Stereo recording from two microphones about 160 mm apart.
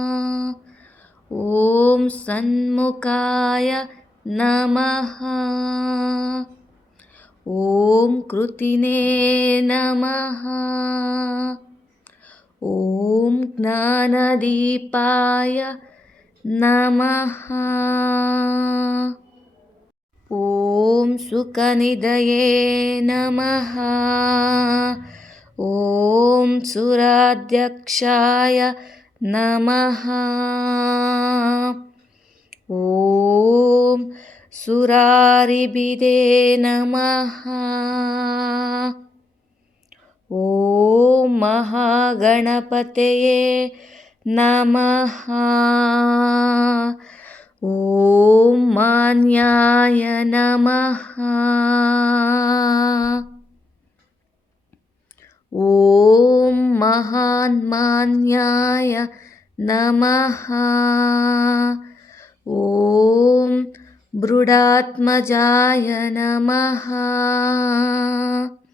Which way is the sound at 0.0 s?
5° left (ahead or behind).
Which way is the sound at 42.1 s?
50° right (ahead or behind).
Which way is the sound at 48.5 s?
Centre (ahead or behind).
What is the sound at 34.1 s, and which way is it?
Speech, 50° right (ahead or behind).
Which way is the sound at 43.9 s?
5° left (ahead or behind).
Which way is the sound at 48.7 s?
10° left (ahead or behind).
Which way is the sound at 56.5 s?
10° left (ahead or behind).